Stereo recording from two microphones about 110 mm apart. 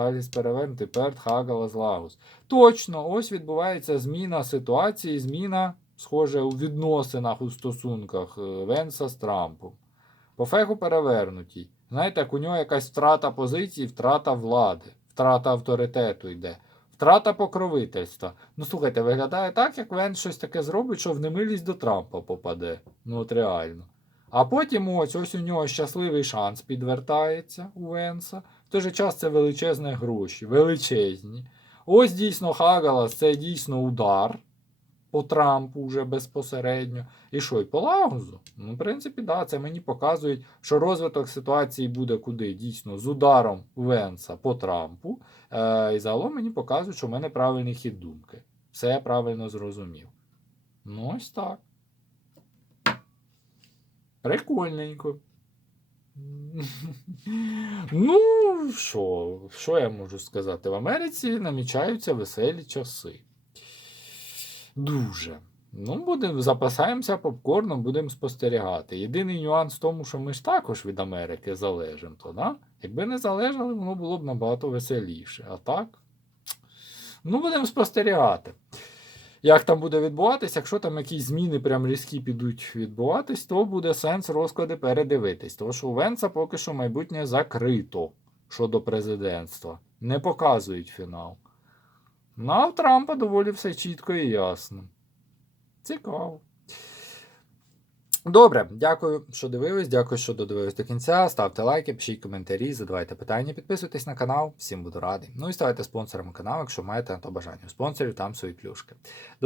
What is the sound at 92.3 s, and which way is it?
Speech, 25° left (ahead or behind).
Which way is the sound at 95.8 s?
30° left (ahead or behind).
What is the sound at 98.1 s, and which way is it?
Speech, 40° left (ahead or behind).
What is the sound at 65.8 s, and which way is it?
Speech, 40° left (ahead or behind).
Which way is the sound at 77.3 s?
40° left (ahead or behind).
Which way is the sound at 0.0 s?
35° left (ahead or behind).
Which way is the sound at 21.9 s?
35° left (ahead or behind).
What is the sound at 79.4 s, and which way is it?
Speech, 45° left (ahead or behind).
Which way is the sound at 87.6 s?
35° left (ahead or behind).